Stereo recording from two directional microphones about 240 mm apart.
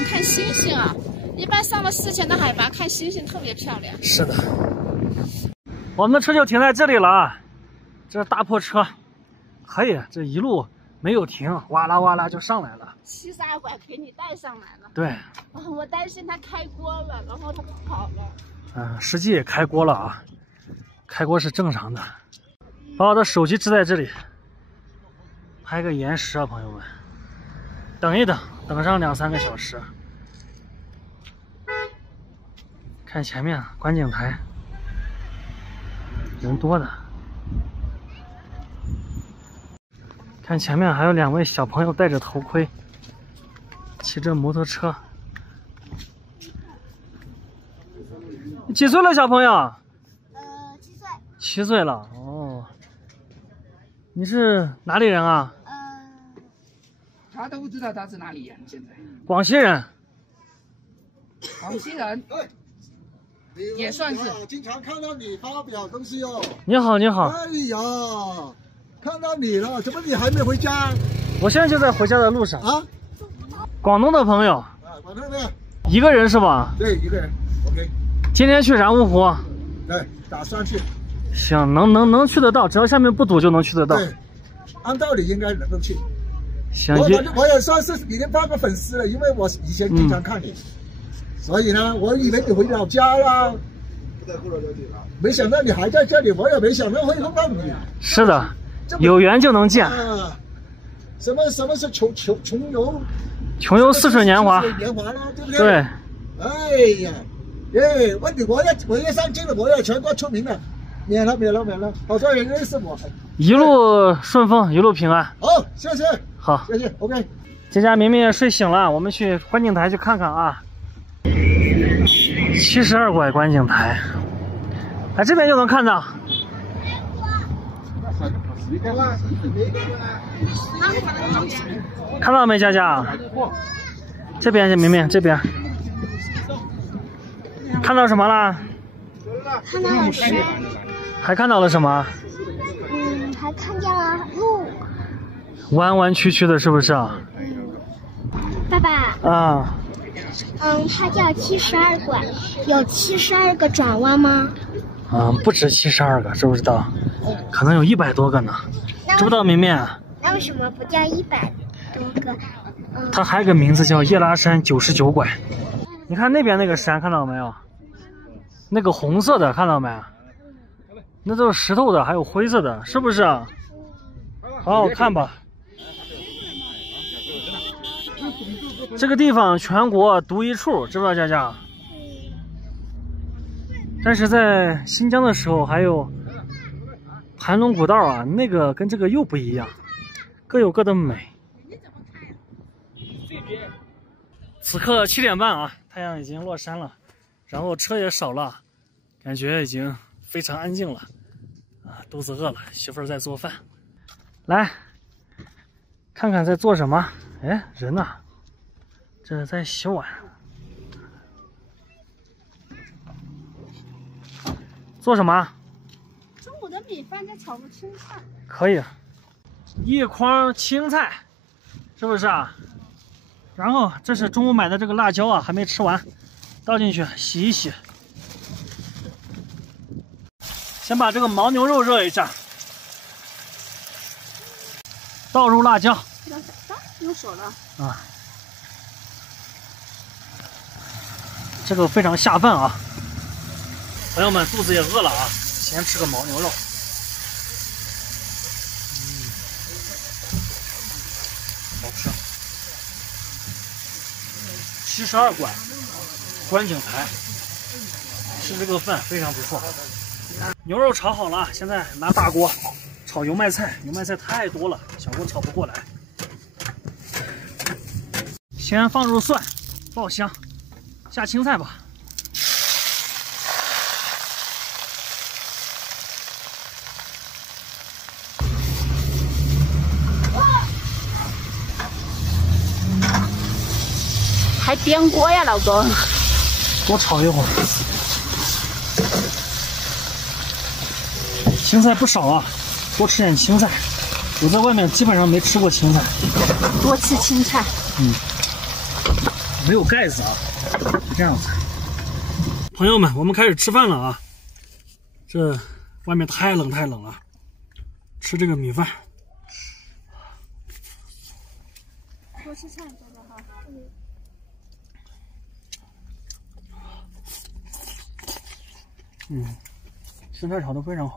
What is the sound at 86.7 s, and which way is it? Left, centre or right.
Speech, centre.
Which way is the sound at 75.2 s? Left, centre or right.
Centre.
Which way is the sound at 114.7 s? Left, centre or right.
Centre.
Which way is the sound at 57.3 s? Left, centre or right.
Centre.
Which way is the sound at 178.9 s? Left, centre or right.
Centre.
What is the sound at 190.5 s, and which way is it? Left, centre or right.
Speech, centre.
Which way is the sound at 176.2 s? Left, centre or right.
Right.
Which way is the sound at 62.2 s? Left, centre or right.
Left.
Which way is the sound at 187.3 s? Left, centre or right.
Centre.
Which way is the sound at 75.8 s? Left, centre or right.
Centre.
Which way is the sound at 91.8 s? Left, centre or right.
Centre.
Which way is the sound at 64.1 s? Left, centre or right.
Left.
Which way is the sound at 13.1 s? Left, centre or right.
Right.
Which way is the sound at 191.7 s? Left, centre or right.
Left.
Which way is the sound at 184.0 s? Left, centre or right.
Centre.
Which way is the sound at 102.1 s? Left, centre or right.
Centre.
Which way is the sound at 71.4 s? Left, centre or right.
Centre.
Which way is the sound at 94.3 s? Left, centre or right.
Left.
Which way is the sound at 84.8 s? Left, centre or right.
Centre.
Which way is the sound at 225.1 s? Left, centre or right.
Centre.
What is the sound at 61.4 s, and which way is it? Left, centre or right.
Speech, left.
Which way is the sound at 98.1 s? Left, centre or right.
Centre.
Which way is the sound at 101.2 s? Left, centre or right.
Left.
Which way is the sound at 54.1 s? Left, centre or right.
Centre.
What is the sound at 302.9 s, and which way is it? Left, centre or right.
Speech, centre.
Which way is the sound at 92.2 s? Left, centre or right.
Centre.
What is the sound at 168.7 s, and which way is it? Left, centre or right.
Speech, centre.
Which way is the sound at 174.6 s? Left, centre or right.
Centre.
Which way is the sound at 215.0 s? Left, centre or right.
Centre.